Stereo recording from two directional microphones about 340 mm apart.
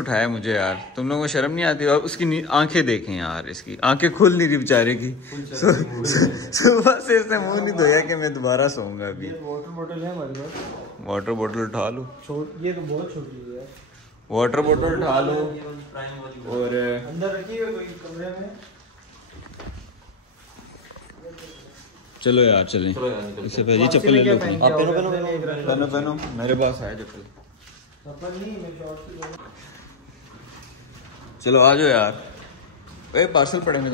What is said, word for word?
उठाया मुझे यार, तुम लोगों को शर्म नहीं आती? और उसकी आंखें देखें यार, इसकी आंखें खुल नहीं रही बेचारे की। सुबह से इसने मुंह नहीं धोया कि मैं दोबारा सोऊंगा अभी। वाटर बोतल है हमारे पास, वाटर बोतल उठा लो। ये तो बहुत छोटी है, वाटर बोतल उठा लो और अंदर रखिए कोई कमरे में। चलो यार चलें, इससे पहले चप्पल ले लो। आप पहनो पहनो पहनो पहनो, मेरे पास है चप्पल। चलो आ जाओ यार, पार्सल पड़े।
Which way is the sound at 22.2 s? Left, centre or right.
Centre.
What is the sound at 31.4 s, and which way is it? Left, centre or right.
A man's voice, centre.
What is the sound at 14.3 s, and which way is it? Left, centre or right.
Speech, centre.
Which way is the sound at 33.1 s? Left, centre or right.
Centre.